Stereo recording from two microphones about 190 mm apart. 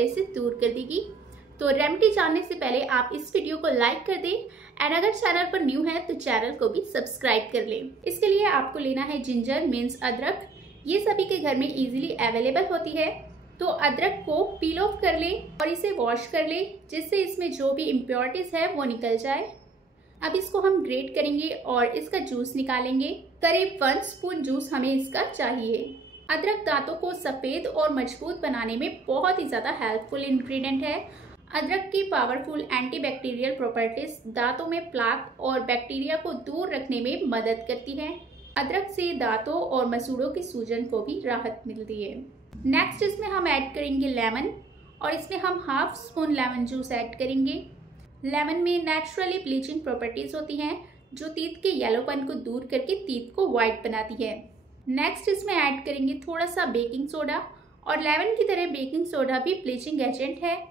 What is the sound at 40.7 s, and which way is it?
A woman's voice, 5° right (ahead or behind).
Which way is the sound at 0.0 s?
5° right (ahead or behind).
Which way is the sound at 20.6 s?
10° right (ahead or behind).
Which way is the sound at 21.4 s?
10° right (ahead or behind).